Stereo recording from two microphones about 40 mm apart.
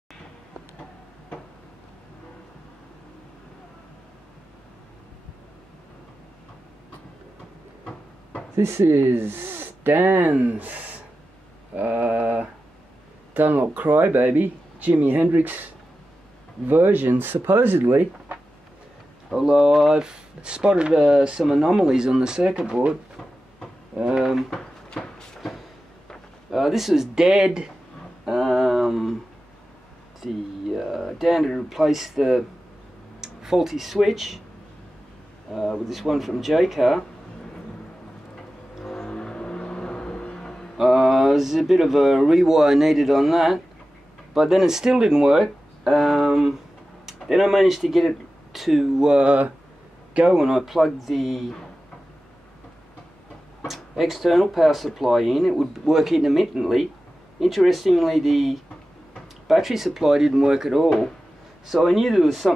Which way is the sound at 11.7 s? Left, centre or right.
Right.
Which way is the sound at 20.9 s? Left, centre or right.
Right.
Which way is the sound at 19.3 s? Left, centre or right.
Centre.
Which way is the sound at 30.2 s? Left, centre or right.
Centre.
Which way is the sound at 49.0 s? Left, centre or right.
Right.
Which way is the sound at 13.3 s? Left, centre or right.
Right.